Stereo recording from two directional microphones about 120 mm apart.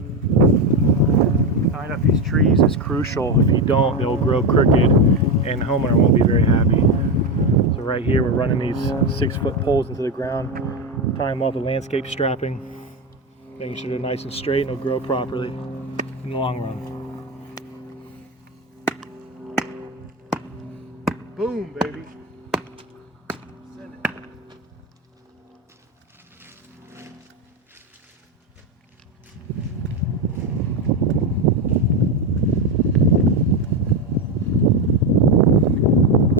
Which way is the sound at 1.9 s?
Centre (ahead or behind).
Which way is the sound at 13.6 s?
60° left (ahead or behind).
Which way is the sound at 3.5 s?
45° left (ahead or behind).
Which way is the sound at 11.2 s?
50° left (ahead or behind).